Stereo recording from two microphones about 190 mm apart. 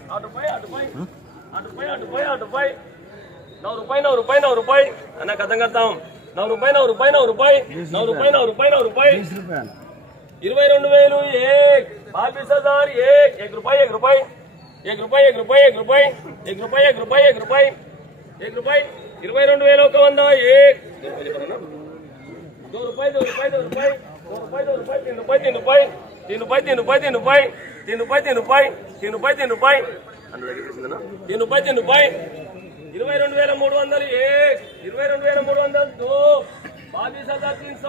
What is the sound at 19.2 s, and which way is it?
A man's voice, 65° left (ahead or behind).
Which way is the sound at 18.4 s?
65° left (ahead or behind).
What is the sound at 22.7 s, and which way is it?
A man's voice, 70° left (ahead or behind).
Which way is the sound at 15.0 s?
35° left (ahead or behind).